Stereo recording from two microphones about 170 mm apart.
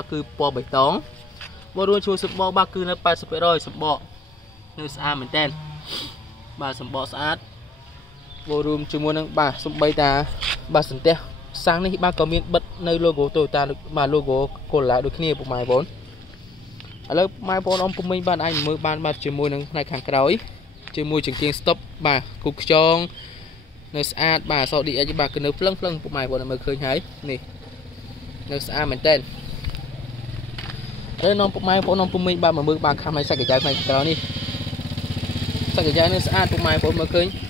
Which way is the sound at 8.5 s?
15° left (ahead or behind).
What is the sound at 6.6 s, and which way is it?
Speech, 15° left (ahead or behind).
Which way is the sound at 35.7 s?
30° left (ahead or behind).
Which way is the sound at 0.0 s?
20° left (ahead or behind).